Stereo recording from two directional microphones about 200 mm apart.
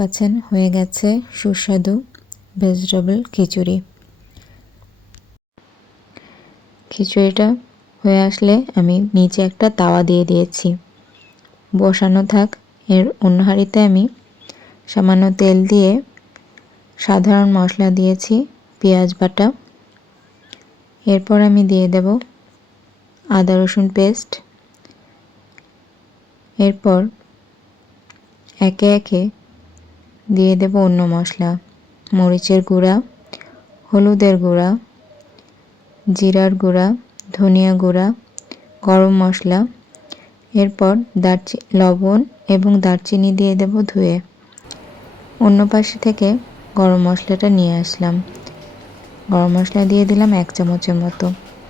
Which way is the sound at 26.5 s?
20° left (ahead or behind).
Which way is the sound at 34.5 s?
20° left (ahead or behind).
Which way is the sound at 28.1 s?
20° left (ahead or behind).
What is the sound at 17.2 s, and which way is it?
Speech, 15° left (ahead or behind).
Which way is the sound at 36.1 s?
15° left (ahead or behind).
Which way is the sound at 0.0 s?
25° left (ahead or behind).